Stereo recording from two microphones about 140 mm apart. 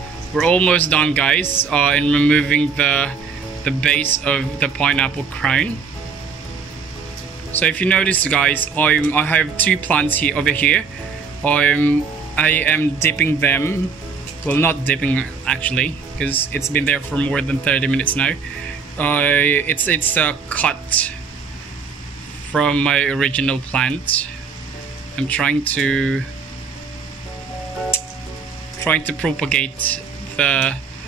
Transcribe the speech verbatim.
We're almost done, guys, uh, in removing the the base of the pineapple crown. So if you notice, guys, I'm, I have two plants here over here. I'm, I am dipping them, well, not dipping actually, because it's been there for more than thirty minutes now. Uh, it's it's a cut from my original plant. I'm trying to trying to propagate the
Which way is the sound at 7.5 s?
10° left (ahead or behind).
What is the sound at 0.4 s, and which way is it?
Speech, 10° left (ahead or behind).